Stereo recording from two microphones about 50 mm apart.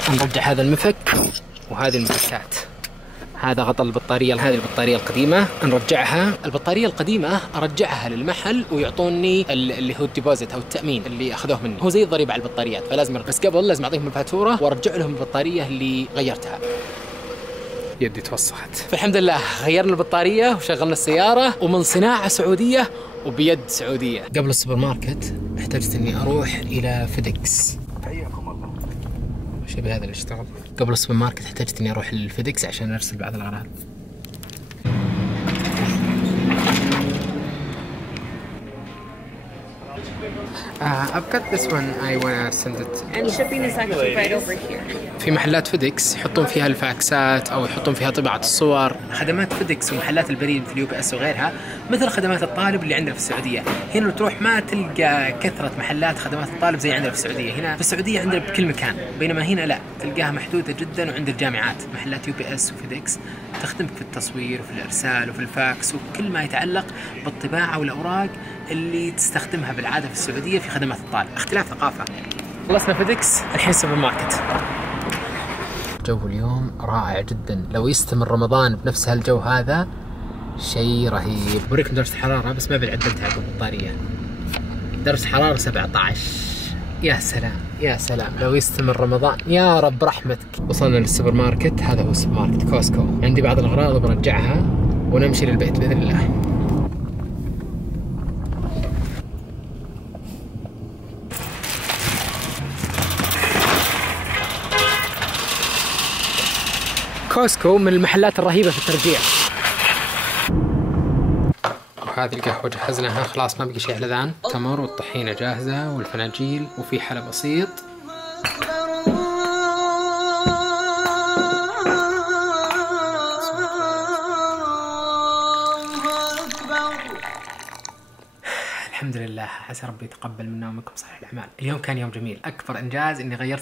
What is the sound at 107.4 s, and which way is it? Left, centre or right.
Speech, centre.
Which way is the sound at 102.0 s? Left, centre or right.
Centre.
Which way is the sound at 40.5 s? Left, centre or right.
Centre.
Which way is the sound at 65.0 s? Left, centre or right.
Centre.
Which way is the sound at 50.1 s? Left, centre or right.
Centre.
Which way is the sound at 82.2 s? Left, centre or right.
Left.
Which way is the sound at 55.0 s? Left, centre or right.
Centre.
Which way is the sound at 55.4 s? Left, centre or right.
Centre.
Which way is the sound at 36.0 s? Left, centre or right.
Left.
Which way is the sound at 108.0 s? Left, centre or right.
Right.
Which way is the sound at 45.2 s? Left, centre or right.
Centre.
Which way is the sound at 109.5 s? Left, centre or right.
Left.